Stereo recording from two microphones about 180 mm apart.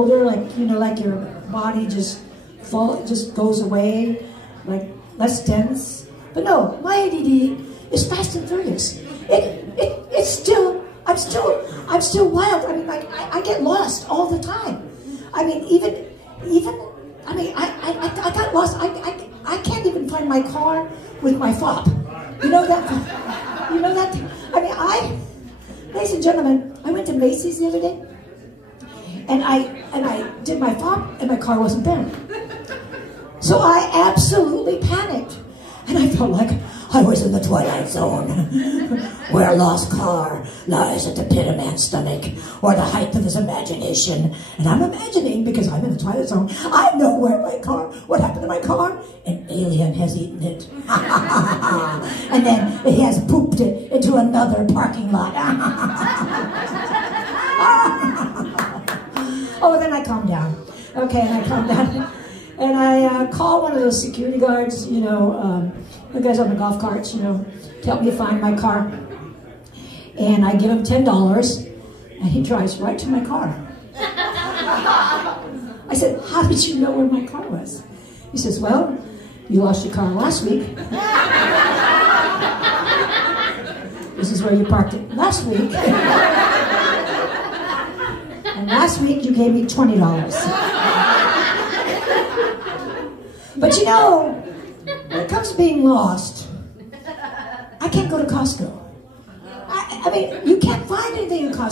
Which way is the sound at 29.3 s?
20° left (ahead or behind).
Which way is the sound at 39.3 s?
25° left (ahead or behind).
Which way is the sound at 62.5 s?
25° left (ahead or behind).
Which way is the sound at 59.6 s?
20° left (ahead or behind).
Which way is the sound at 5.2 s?
20° left (ahead or behind).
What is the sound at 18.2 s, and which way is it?
A woman's voice, 20° left (ahead or behind).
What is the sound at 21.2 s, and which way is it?
Speech, 20° left (ahead or behind).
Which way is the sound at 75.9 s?
25° left (ahead or behind).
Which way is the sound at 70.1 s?
20° left (ahead or behind).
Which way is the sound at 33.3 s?
20° left (ahead or behind).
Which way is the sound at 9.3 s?
20° left (ahead or behind).